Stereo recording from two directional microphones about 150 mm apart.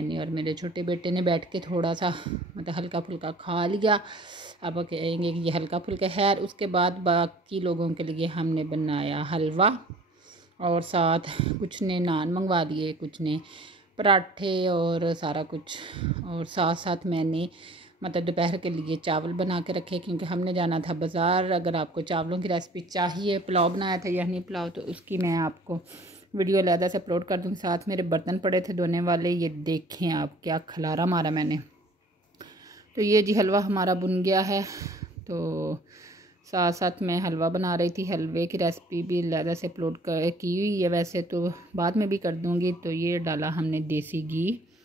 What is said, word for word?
और मेरे छोटे बेटे ने बैठ के थोड़ा सा मतलब हल्का फुल्का खा लिया। अब कहेंगे कि ये हल्का फुल्का है। उसके बाद बाकी लोगों के लिए हमने बनाया हलवा और साथ कुछ ने नान मंगवा लिए, कुछ ने पराठे और सारा कुछ। और साथ साथ मैंने मतलब दोपहर के लिए चावल बना के रखे क्योंकि हमने जाना था बाज़ार। अगर आपको चावलों की रेसिपी चाहिए, पुलाव बनाया था यानी पुलाव, तो उसकी मैं आपको वीडियो अलग से अपलोड कर दूँगी। साथ मेरे बर्तन पड़े थे धोने वाले, ये देखें आप क्या खलारा मारा मैंने। तो ये जी हलवा हमारा बुन गया है। तो साथ साथ मैं हलवा बना रही थी। हलवे की रेसिपी भी अलग से अपलोड की हुई है, वैसे तो बाद में भी कर दूँगी। तो ये डाला हमने देसी घी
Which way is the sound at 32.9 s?
20° right (ahead or behind).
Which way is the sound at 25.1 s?
20° right (ahead or behind).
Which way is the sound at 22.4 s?
30° right (ahead or behind).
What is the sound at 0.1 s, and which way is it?
Speech, 35° right (ahead or behind).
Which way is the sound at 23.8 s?
25° right (ahead or behind).